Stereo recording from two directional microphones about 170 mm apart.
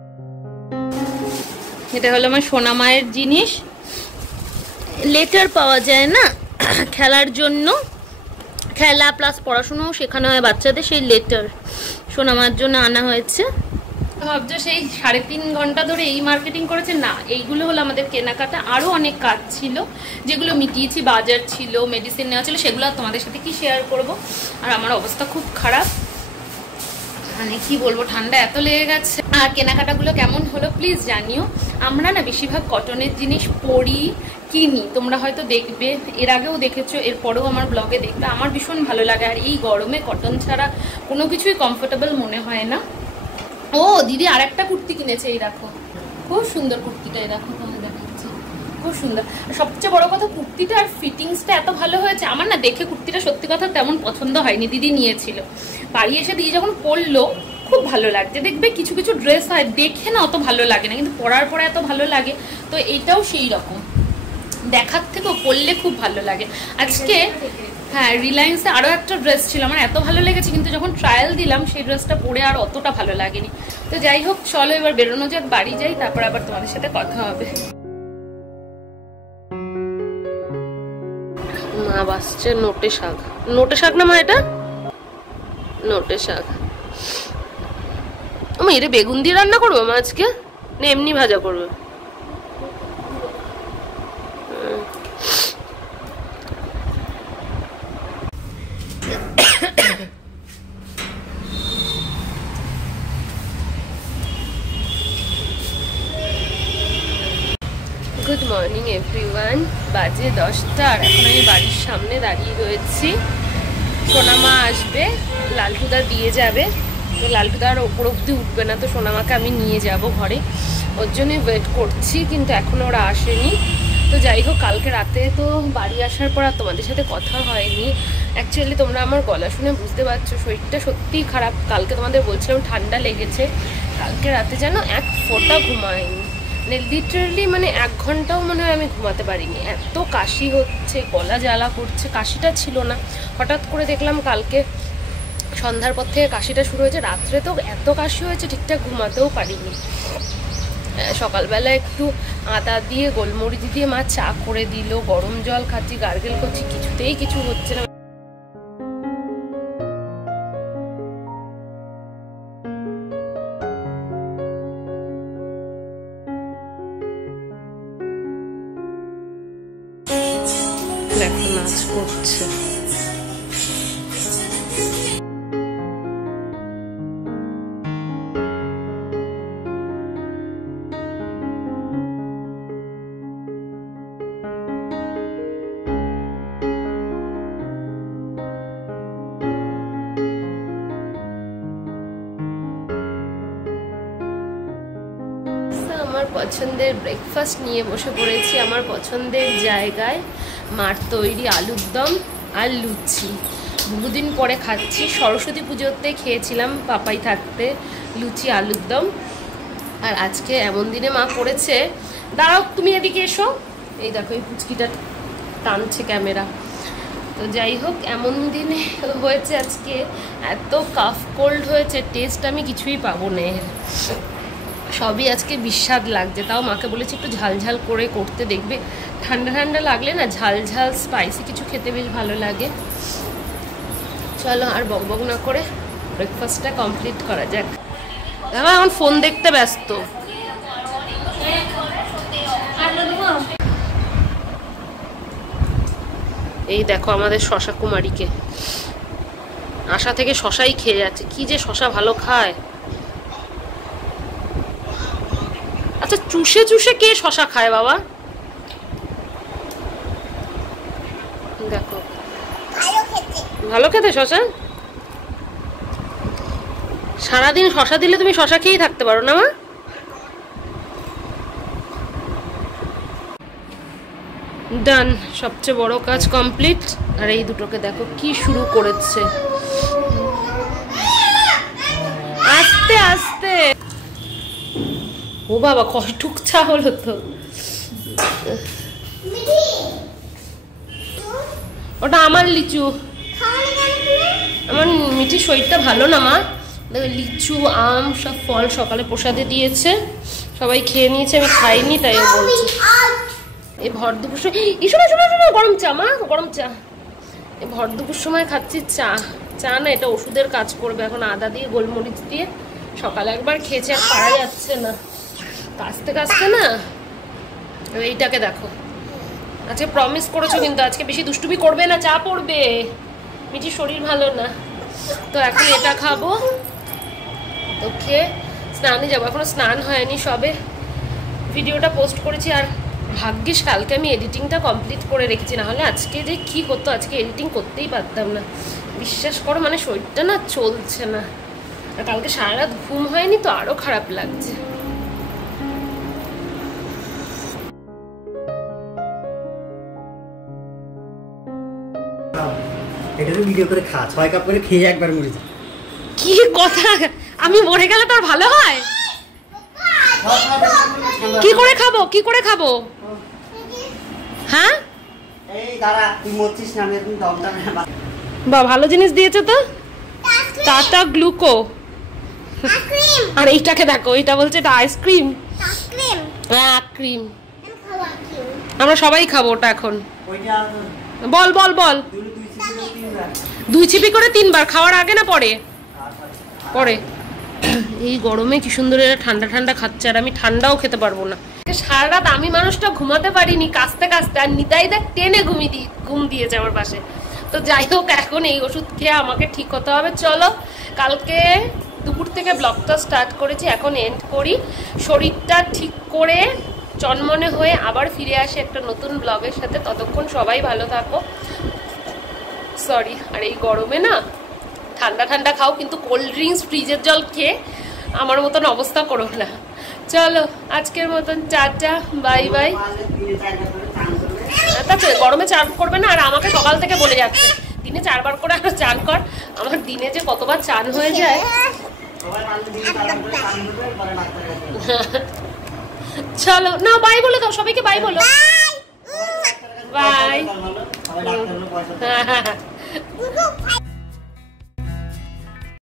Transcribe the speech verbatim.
এটা হলো আমার সোনা মায়ের জিনিস। লেটার পাওয়া যায় না খেলার জন্য, খেলা প্লাস পড়াশোনাও শেখানো হয় বাচ্চাদের, সেই লেটার সোনা মার জন্য আনা হয়েছে। ভাবছো সেই সাড়ে তিন ঘন্টা ধরে এই মার্কেটিং করেছে না, এইগুলো হলো আমাদের কেনাকাটা। আরও অনেক কাজ ছিল যেগুলো মিটিয়েছি, বাজার ছিল, মেডিসিন নেওয়া ছিল, সেগুলো তোমাদের সাথে কি শেয়ার করব। আর আমার অবস্থা খুব খারাপ, মানে কি বলবো, ঠান্ডা এত লেগে গেছে। আর কেনাকাটাগুলো কেমন হলো প্লিজ জানিও। আমরা না বেশিরভাগ কটনের জিনিস পরি কিনি, তোমরা হয়তো দেখবে, এর আগেও দেখেছো, এরপরেও আমার ব্লগে দেখবে। আমার ভীষণ ভালো লাগে, আর এই গরমে কটন ছাড়া কোনো কিছুই কমফোর্টেবল মনে হয় না। ও দিদি আর একটা কুর্তি কিনেছে, এই দেখো খুব সুন্দর কুর্তিটা, এই দেখো তোমাকে দেখাচ্ছি, খুব সুন্দর। সবচেয়ে বড় কথা কুর্তিটা আর ফিটিংসটা এত ভালো হয়েছে। আমার না দেখে কুর্তিটা সত্যি কথা তেমন পছন্দ হয়নি, দিদি নিয়েছিল, বাড়ি এসে দিদি যখন পরলো খুব ভালো লাগছে। দেখবে কিছু কিছু ড্রেস হয় দেখে না অত ভালো লাগে না, কিন্তু পরার পরে এত ভালো লাগে। তো এইটাও সেই রকম, দেখার থেকেও পরলে খুব ভালো লাগে। আজকে হ্যাঁ রিলায়েন্সে আরও একটা ড্রেস ছিল, আমার এত ভালো লেগেছে, কিন্তু যখন ট্রায়াল দিলাম সেই ড্রেসটা পরে আর অতটা ভালো লাগেনি। তো যাই হোক, চলো এবার বেরোনো যাক, বাড়ি যাই, তারপর আবার তোমাদের সাথে কথা হবে। মা বাসছে নোটে শাক, নোটে শাক না মা, এটা নোটে শাক। আমি এটা বেগুন দিয়ে রান্না করবো মা আজকে, না এমনি ভাজা করবো? গুড মর্নিং এভরিওয়ান, বাজে দশটা, আর এখন আমি বাড়ির সামনে দাঁড়িয়ে রয়েছি। সোনামা আসবে, লালটুদা দিয়ে যাবে, তো লালটুদা আর ওপর অব্দি উঠবে না, তো সোনামাকে আমি নিয়ে যাব ঘরে, ওর জন্যই ওয়েট করছি, কিন্তু এখনও ওরা আসেনি। তো যাই হোক, কালকে রাতে তো বাড়ি আসার পর আর তোমাদের সাথে কথা হয়নি। অ্যাকচুয়ালি তোমরা আমার গলা শুনে বুঝতে পারছো শরীরটা সত্যিই খারাপ। কালকে তোমাদের বলছিলাম ঠান্ডা লেগেছে, কালকে রাতে যেন এক ফোঁটা ঘুমায়নি, মানে লিটারালি মানে এক ঘন্টাও মনে হয় আমি ঘুমাতে পারিনি, এত কাশি হচ্ছে, গলা জ্বালা করছে। কাশিটা ছিল না, হঠাৎ করে দেখলাম কালকে সন্ধ্যার পর থেকে কাশিটা শুরু হয়েছে, রাত্রে তো এত কাশি হয়েছে ঠিকঠাক ঘুমাতেও পারিনি। সকালবেলা একটু আদা দিয়ে গোলমরিচ দিয়ে মা চা করে দিল, গরম জল খাচ্ছি, গার্গেল করছি, কিছুতেই কিছু হচ্ছে না। দেখো নাচ করছে। আমার পছন্দের ব্রেকফাস্ট নিয়ে বসে পড়েছি, আমার পছন্দের জায়গায়, মার তৈরি আলুর দম আর লুচি। বহুদিন পরে খাচ্ছি, সরস্বতী পুজোতে খেয়েছিলাম পাপাই থাকতে লুচি আলুর দম, আর আজকে এমন দিনে মা করেছে। দাঁড়াও তুমি এদিকে এসো, এই দেখো এই পুচকিটা টানছে ক্যামেরা। তো যাই হোক, এমন দিনে হয়েছে আজকে, এত কাফ কোল্ড হয়েছে, টেস্ট আমি কিছুই পাবো না, সবই আজকে বিস্বাদ লাগছে। তাও মাকে বলেছি একটু ঝালঝাল করে করতে, দেখবে ঠান্ডা ঠান্ডা লাগলে না ঝাল ঝাল স্পাইসি কিছু খেতে বেশ ভালো লাগে। চলো আর বকবক না করে ব্রেকফাস্টটা কমপ্লিট করা যাক। দেখো এখন ফোন দেখতে ব্যস্ত। এই দেখো আমাদের শশা কুমারীকে, আশা থেকে শশাই খেয়ে যাচ্ছে। কি যে শশা ভালো খায়। আচ্ছা চুষে চুষে কে শশা খায় বাবা? দেখো ভালো খেতে শশা। সারাদিন শশা দিলে তুমি শশা খেয়েই থাকতে পারো না মা? ডান, সবচেয়ে বড় কাজ কমপ্লিট। আর এই দুটোকে দেখো কি শুরু করেছে। আস্তে আস্তে। ও বাবা কয়টুক চা হলো তো। ওটা আমার লিচু। আমার মিঠি শরীরটা ভালো না মা। লিচু আম সব ফল সকালে প্রসাদে দিয়েছে, সবাই খেয়ে নিয়েছে, আমি খাইনি তাই ও বলছে। এই ভর দুপুর সময় এই সময় শোনো শোনো গরম চা মা, গরম চা। এই ভর দুপুর সময় খাচ্ছি চা। চা না এটা ওষুধের কাজ করবে। এখন আদা দিয়ে গোলমরিচ দিয়ে সকালে একবার খেয়েছে, আর পারা যাচ্ছে না কাঁচতে কাঁচতে না। এইটাকে দেখো, আজকে প্রমিস করেছো কিন্তু আজকে বেশি দুষ্টুমি করবে না, চা পড়বে। মিঠির শরীর ভালো না তো এখন এটা খাবো। তো খেয়ে স্নানে যাবো। এখনো স্নান হয়নি, সবে ভিডিওটা পোস্ট করেছি। আর ভাগ্যিস কালকে আমি এডিটিংটা কমপ্লিট করে রেখেছি, না হলে আজকে যে কি হতো, আজকে এডিটিং করতেই পারতাম না। বিশ্বাস করো মানে শরীরটা না চলছে না। আর কালকে সারা রাত ঘুম হয়নি তো আরো খারাপ লাগছে। এটারও ভিডিও করে খা, ছয় কাপ করে খেয়ে একবার মরে যা। কি কথা, আমি মরে গেলে তোর ভালো হয়? কি করে খাবো, কি করে খাবো? হ্যাঁ এই দাঁড়া, তুই মরছিস না, আমি এখন দমটা না। বাহ ভালো জিনিস দিয়েছে তো, টাটা গ্লুকো। আর এইটাকে দেখো, এটা বলছে এটা আইসক্রিম। হ্যাঁ ক্রিম, আমরা সবাই খাবো ওটা এখন। বল বল বল। দুই চিপি করে তিনবার, খাওয়ার আগে না পরে? পরে। এই গরমে কি সুন্দর এরা ঠান্ডা ঠান্ডা খাচ্ছে, আর আমি ঠান্ডাও খেতে পারবো না। সারা রাত আমি মানুষটা ঘুমাতে পারিনি কাঁচতে কাঁচতে, আর নিতাই দেখ টেনে ঘুমিয়ে দি ঘুম দিয়েছে আমার পাশে। তো যাই হোক এখন এই ওষুধ খেয়ে আমাকে ঠিক হতে হবে। চলো কালকে দুপুর থেকে ব্লগটা স্টার্ট করেছি, এখন এন্ড করি। শরীরটা ঠিক করে চনমনে হয়ে আবার ফিরে আসে একটা নতুন ব্লগের সাথে। ততক্ষণ সবাই ভালো থাকো। সরি, আর এই গরমে না ঠান্ডা ঠান্ডা খাও, কিন্তু কোল্ড ড্রিঙ্কস ফ্রিজের জল খেয়ে আমার মতন অবস্থা করো না। চলো আজকের মতন টাটা, বাই বাই। আচ্ছা গরমে চান করবে না, আর আমাকে সকাল থেকে বলে যাচ্ছে দিনে চারবার করে একটা চান কর। আমার দিনে যে কতবার চান হয়ে যায়। চলো না বাই বলে দাও, সবাইকে বাই বলো। বাই। হ্যাঁ হ্যাঁ হ্যাঁ।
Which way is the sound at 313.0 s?
Centre (ahead or behind).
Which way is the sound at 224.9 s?
5° left (ahead or behind).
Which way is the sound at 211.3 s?
5° right (ahead or behind).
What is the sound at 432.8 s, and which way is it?
A woman's voice, 15° left (ahead or behind).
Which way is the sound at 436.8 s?
Centre (ahead or behind).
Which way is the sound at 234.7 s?
10° right (ahead or behind).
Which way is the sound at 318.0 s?
5° right (ahead or behind).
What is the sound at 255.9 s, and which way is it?
Speech, 5° left (ahead or behind).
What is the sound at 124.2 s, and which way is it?
Speech, 5° left (ahead or behind).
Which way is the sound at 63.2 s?
25° right (ahead or behind).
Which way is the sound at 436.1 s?
Centre (ahead or behind).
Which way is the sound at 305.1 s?
10° left (ahead or behind).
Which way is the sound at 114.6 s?
5° left (ahead or behind).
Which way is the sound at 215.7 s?
10° right (ahead or behind).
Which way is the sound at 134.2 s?
5° left (ahead or behind).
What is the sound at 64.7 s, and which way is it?
A woman's voice, 15° right (ahead or behind).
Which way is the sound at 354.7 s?
75° left (ahead or behind).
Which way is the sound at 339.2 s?
5° left (ahead or behind).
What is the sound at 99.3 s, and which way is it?
Cough, 15° left (ahead or behind).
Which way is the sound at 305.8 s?
10° left (ahead or behind).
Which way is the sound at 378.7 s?
5° left (ahead or behind).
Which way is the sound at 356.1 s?
5° left (ahead or behind).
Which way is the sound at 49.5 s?
15° right (ahead or behind).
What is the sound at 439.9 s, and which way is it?
A woman's voice, centre (ahead or behind).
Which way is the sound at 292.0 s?
5° left (ahead or behind).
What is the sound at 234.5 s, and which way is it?
A woman's voice, 5° right (ahead or behind).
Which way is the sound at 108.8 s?
10° left (ahead or behind).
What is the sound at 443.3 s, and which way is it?
Music, 35° left (ahead or behind).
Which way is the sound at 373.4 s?
10° left (ahead or behind).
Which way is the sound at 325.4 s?
5° left (ahead or behind).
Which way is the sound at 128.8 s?
5° left (ahead or behind).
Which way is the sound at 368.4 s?
10° left (ahead or behind).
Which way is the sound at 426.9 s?
40° right (ahead or behind).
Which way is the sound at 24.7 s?
5° left (ahead or behind).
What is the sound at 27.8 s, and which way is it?
A woman's voice, 5° left (ahead or behind).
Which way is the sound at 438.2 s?
15° left (ahead or behind).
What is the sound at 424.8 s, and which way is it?
A woman's voice, centre (ahead or behind).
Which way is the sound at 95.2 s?
5° left (ahead or behind).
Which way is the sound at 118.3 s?
5° left (ahead or behind).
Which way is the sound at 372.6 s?
5° right (ahead or behind).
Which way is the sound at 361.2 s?
10° left (ahead or behind).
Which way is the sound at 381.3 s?
10° left (ahead or behind).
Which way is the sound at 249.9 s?
5° left (ahead or behind).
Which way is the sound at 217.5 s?
5° right (ahead or behind).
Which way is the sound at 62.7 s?
10° right (ahead or behind).